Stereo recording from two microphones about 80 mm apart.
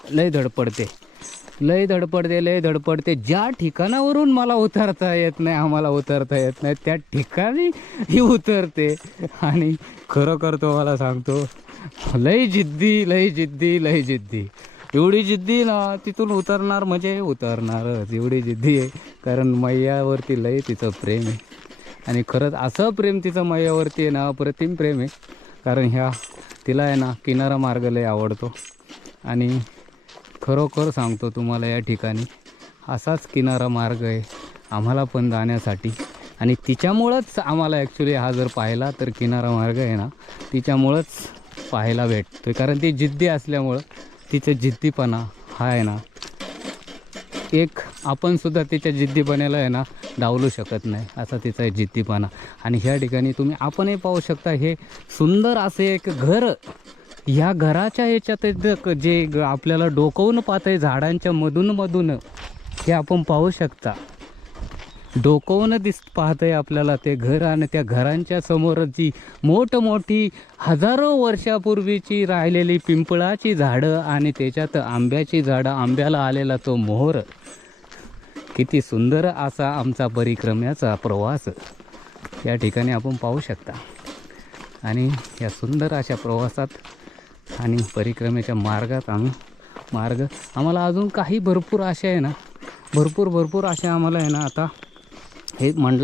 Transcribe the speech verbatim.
लय धडपडते लय धडपडते लय धडपडते ज्या ठिकाणावरून मला उतरता येत नाही आम्हाला उतरता येत नाही त्या ठिकाणी ही उतरते. आणि खरोखर तो मला सांगतो लय जिद्दी लय जिद्दी लय जिद्दी एवढी जिद्दी ना तिथून उतरणार म्हणजे उतरणारच एवढी जिद्दी आहे. कारण मैयावरती लय तिचं प्रेम आहे आणि खरंच असं प्रेम तिचं मैयावरती आहे ना अप्रतिम प्रेम आहे. कारण ह्या तिला आहे ना किनारा मार्ग लय आवडतो आणि खरोखर सांगतो तुम्हाला या ठिकाणी असाच किनारा मार्ग आहे आम्हाला पण जाण्यासाठी. आणि तिच्यामुळंच आम्हाला ॲक्च्युली हा जर पाहिला तर किनारा मार्ग आहे ना तिच्यामुळंच पाहायला भेटतो. कारण ती जिद्दी असल्यामुळं तिचं जिद्दीपणा हा आहे ना एक आपणसुद्धा तिच्या जिद्दीपणाला आहे ना डावलू शकत नाही असा तिचा जिद्दीपणा. आणि ह्या ठिकाणी तुम्ही आपणही पाहू शकता हे सुंदर असे एक घर ह्या घराच्या याच्यात जे आपल्याला डोकवून पाहतंय झाडांच्या मधून मधून हे आपण पाहू शकता. डोकवून दिस पाहतंय आपल्याला ते घर आणि त्या घरांच्या समोर जी मोठमोठी हजारो वर्षापूर्वीची राहिलेली पिंपळाची झाडं आणि त्याच्यात आंब्याची झाडं आंब्याला आलेला तो मोहर. किती सुंदर असा आमचा परिक्रमेचा प्रवास या ठिकाणी आपण पाहू शकता. आणि या सुंदर अशा प्रवासात आणि परिक्रमेच्या मार्गात आम्ही मार्ग आम्हाला अजून काही भरपूर अशा आहे ना भरपूर भरपूर अशा आम्हाला आहे ना आता हे मंडळ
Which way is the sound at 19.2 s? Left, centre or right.
Right.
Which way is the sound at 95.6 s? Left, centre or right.
Right.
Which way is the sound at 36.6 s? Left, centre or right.
Right.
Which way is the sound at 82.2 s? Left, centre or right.
Centre.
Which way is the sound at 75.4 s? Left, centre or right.
Centre.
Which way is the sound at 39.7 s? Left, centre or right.
Right.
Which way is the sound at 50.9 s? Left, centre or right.
Right.